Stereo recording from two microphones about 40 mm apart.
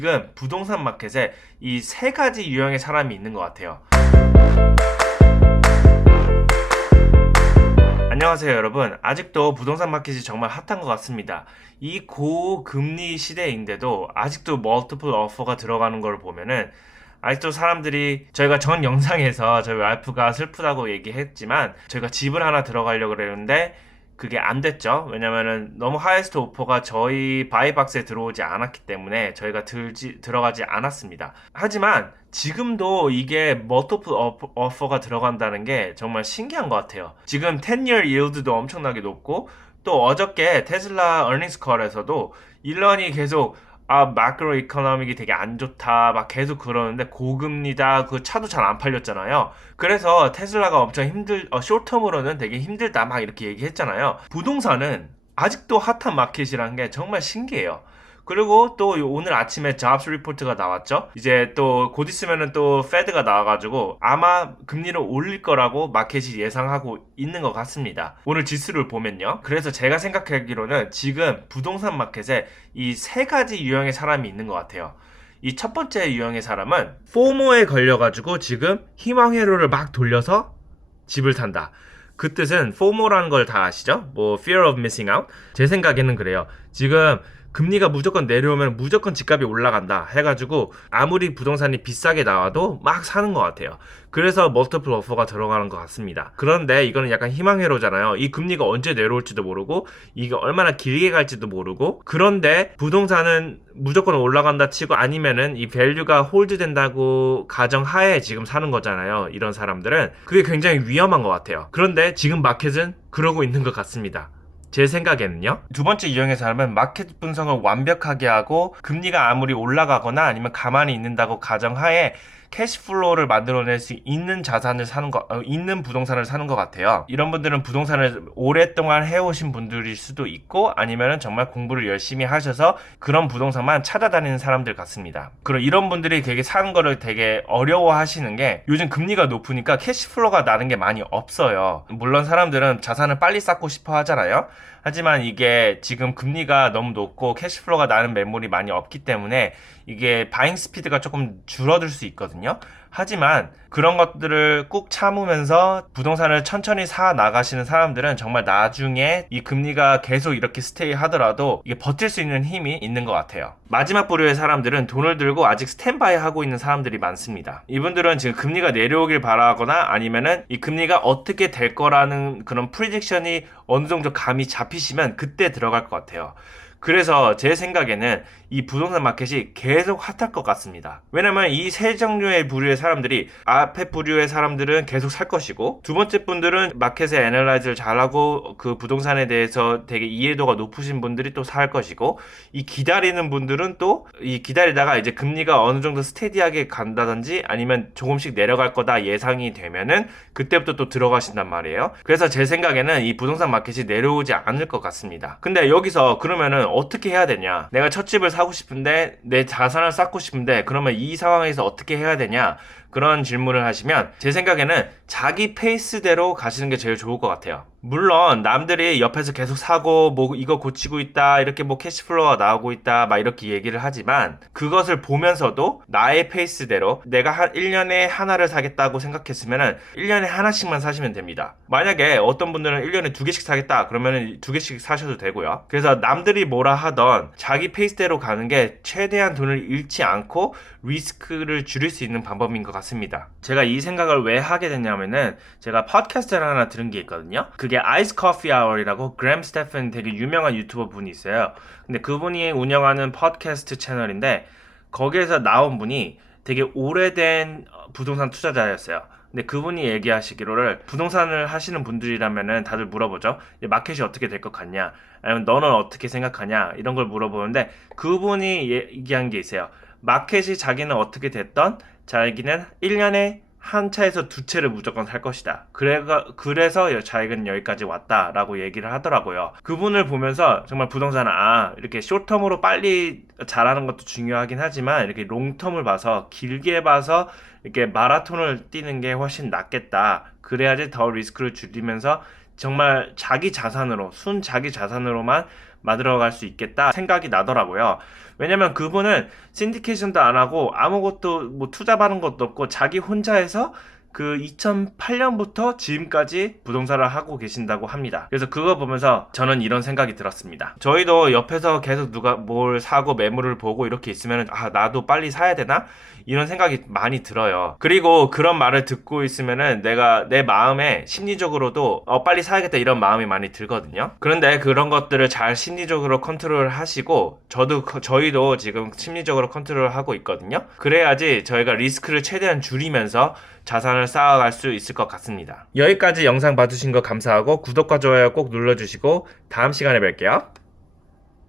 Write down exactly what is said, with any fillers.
지금 부동산 마켓에 이 세 가지 유형의 사람이 있는 것 같아요. 안녕하세요 여러분. 아직도 부동산 마켓이 정말 핫한 것 같습니다. 이 고금리 시대인데도 아직도 멀티플 오퍼가 들어가는 걸 보면은 아직도 사람들이, 저희가 전 영상에서 저희 와이프가 슬프다고 얘기했지만 저희가 집을 하나 들어가려고 그랬는데 그게 안 됐죠. 왜냐면은 너무 하이스트 오퍼가 저희 바이박스에 들어오지 않았기 때문에 저희가 들지, 들어가지 않았습니다. 하지만 지금도 이게 멀티플 오퍼가 들어간다는 게 정말 신기한 것 같아요. 지금 텐 이어 yield도 엄청나게 높고, 또 어저께 테슬라 earnings call에서도 일런이 계속 아 마크로 이코노믹이 되게 안 좋다 막 계속 그러는데 고금리다, 그 차도 잘 안 팔렸잖아요. 그래서 테슬라가 엄청 힘들 어, 숏텀으로는 되게 힘들다 막 이렇게 얘기했잖아요. 부동산은 아직도 핫한 마켓이라는 게 정말 신기해요. 그리고 또 오늘 아침에 잡스 리포트가 나왔죠. 이제 또 곧 있으면은 또 페드가 나와가지고 아마 금리를 올릴 거라고 마켓이 예상하고 있는 것 같습니다. 오늘 지수를 보면요. 그래서 제가 생각하기로는 지금 부동산 마켓에 이 세 가지 유형의 사람이 있는 것 같아요. 이 첫 번째 유형의 사람은 포모에 걸려가지고 지금 희망회로를 막 돌려서 집을 산다. 그 뜻은 포모라는 걸 다 아시죠? 뭐 fear of missing out? 제 생각에는 그래요. 지금 금리가 무조건 내려오면 무조건 집값이 올라간다 해가지고 아무리 부동산이 비싸게 나와도 막 사는 것 같아요. 그래서 멀티플 오퍼가 들어가는 것 같습니다. 그런데 이거는 약간 희망회로잖아요. 이 금리가 언제 내려올지도 모르고 이게 얼마나 길게 갈지도 모르고, 그런데 부동산은 무조건 올라간다 치고 아니면은 이 밸류가 홀드 된다고 가정하에 지금 사는 거잖아요. 이런 사람들은 그게 굉장히 위험한 것 같아요. 그런데 지금 마켓은 그러고 있는 것 같습니다. 제 생각에는요. 두 번째 유형의 사람은 마켓 분석을 완벽하게 하고 금리가 아무리 올라가거나 아니면 가만히 있는다고 가정하에 캐시플로우를 만들어낼 수 있는 자산을 사는 거, 어, 있는 부동산을 사는 것 같아요. 이런 분들은 부동산을 오랫동안 해오신 분들일 수도 있고, 아니면은 정말 공부를 열심히 하셔서 그런 부동산만 찾아다니는 사람들 같습니다. 그럼 이런 분들이 되게 사는 거를 되게 어려워하시는 게, 요즘 금리가 높으니까 캐시플로우가 나는 게 많이 없어요. 물론 사람들은 자산을 빨리 쌓고 싶어 하잖아요. 하지만 이게 지금 금리가 너무 높고 캐시플로우가 나는 매물이 많이 없기 때문에 이게 바잉 스피드가 조금 줄어들 수 있거든요. 하지만 그런 것들을 꾹 참으면서 부동산을 천천히 사 나가시는 사람들은 정말 나중에 이 금리가 계속 이렇게 스테이 하더라도 이게 버틸 수 있는 힘이 있는 것 같아요. 마지막 부류의 사람들은 돈을 들고 아직 스탠바이 하고 있는 사람들이 많습니다. 이분들은 지금 금리가 내려오길 바라거나 아니면은 이 금리가 어떻게 될 거라는 그런 프리딕션이 어느 정도 감이 잡히시면 그때 들어갈 것 같아요. 그래서 제 생각에는 이 부동산 마켓이 계속 핫할 것 같습니다. 왜냐면 이 세 종류의 부류의 사람들이, 앞에 부류의 사람들은 계속 살 것이고, 두 번째 분들은 마켓에 애널라이즈를 잘하고 그 부동산에 대해서 되게 이해도가 높으신 분들이 또 살 것이고, 이 기다리는 분들은 또 이 기다리다가 이제 금리가 어느 정도 스테디하게 간다든지 아니면 조금씩 내려갈 거다 예상이 되면은 그때부터 또 들어가신단 말이에요. 그래서 제 생각에는 이 부동산 마켓이 내려오지 않을 것 같습니다. 근데 여기서 그러면은 어떻게 해야 되냐, 내가 첫 집을 사고 싶은데 내 자산을 쌓고 싶은데 그러면 이 상황에서 어떻게 해야 되냐, 그런 질문을 하시면 제 생각에는 자기 페이스대로 가시는 게 제일 좋을 것 같아요. 물론 남들이 옆에서 계속 사고 뭐 이거 고치고 있다, 이렇게 뭐 캐시플로우가 나오고 있다 막 이렇게 얘기를 하지만, 그것을 보면서도 나의 페이스대로 내가 한 일 년에 하나를 사겠다고 생각했으면은 일 년에 하나씩만 사시면 됩니다. 만약에 어떤 분들은 일 년에 두 개씩 사겠다 그러면은 두 개씩 사셔도 되고요. 그래서 남들이 뭐라 하던 자기 페이스대로 가는 게 최대한 돈을 잃지 않고 리스크를 줄일 수 있는 방법인 것 같습니다. 제가 이 생각을 왜 하게 됐냐면은 제가 팟캐스트를 하나 들은 게 있거든요. 그게 아이스 커피 아워이라고 그램 스테픈 되게 유명한 유튜버 분이 있어요. 근데 그분이 운영하는 팟캐스트 채널인데 거기에서 나온 분이 되게 오래된 부동산 투자자였어요. 근데 그분이 얘기하시기로를 부동산을 하시는 분들이라면은 다들 물어보죠. 마켓이 어떻게 될 것 같냐, 아니면 너는 어떻게 생각하냐, 이런 걸 물어보는데 그분이 얘기한 게 있어요. 마켓이 자기는 어떻게 됐던 자기는 일 년에 한 차에서 두 채를 무조건 살 것이다. 그래가, 그래서 자기는 여기까지 왔다라고 얘기를 하더라고요. 그분을 보면서 정말 부동산은 아 이렇게 숏텀으로 빨리 잘하는 것도 중요하긴 하지만 이렇게 롱텀을 봐서, 길게 봐서 이렇게 마라톤을 뛰는 게 훨씬 낫겠다. 그래야지 더 리스크를 줄이면서 정말 자기 자산으로, 순 자기 자산으로만 만들어갈 수 있겠다 생각이 나더라고요. 왜냐면 그분은 신디케이션도 안 하고 아무것도 뭐 투자 받은 것도 없고 자기 혼자 해서 그 이천팔 년부터 지금까지 부동산을 하고 계신다고 합니다. 그래서 그거 보면서 저는 이런 생각이 들었습니다. 저희도 옆에서 계속 누가 뭘 사고 매물을 보고 이렇게 있으면 아 나도 빨리 사야 되나? 이런 생각이 많이 들어요. 그리고 그런 말을 듣고 있으면은 내가 내 마음에 심리적으로도 어 빨리 사야겠다 이런 마음이 많이 들거든요. 그런데 그런 것들을 잘 심리적으로 컨트롤 하시고, 저도 저희도 지금 심리적으로 컨트롤 하고 있거든요. 그래야지 저희가 리스크를 최대한 줄이면서 자산을 쌓아갈 수 있을 것 같습니다. 여기까지 영상 봐주신 거 감사하고 구독과 좋아요 꼭 눌러주시고 다음 시간에 뵐게요.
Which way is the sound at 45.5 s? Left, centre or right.
Centre.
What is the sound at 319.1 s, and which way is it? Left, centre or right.
Speech, centre.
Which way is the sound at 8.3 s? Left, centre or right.
Centre.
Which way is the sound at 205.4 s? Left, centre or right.
Centre.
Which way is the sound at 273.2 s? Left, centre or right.
Right.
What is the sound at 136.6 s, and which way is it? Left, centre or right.
Speech, centre.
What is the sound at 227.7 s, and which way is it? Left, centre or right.
Speech, right.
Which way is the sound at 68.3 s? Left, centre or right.
Centre.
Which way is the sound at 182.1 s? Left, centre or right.
Centre.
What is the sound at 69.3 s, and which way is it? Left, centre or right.
Speech, centre.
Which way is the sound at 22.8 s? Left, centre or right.
Centre.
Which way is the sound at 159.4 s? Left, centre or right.
Centre.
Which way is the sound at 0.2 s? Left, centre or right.
Centre.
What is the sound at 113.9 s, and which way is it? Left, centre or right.
Speech, centre.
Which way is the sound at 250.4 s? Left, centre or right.
Right.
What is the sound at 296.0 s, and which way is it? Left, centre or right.
Speech, right.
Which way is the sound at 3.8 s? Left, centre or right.
Centre.